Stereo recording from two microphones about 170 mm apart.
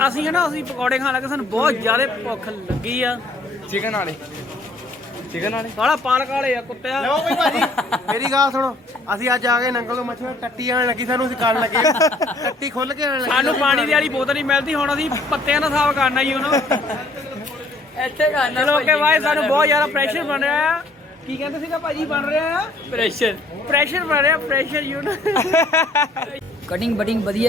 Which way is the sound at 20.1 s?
5° right (ahead or behind).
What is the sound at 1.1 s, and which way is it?
A man's voice, 15° right (ahead or behind).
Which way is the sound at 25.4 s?
15° left (ahead or behind).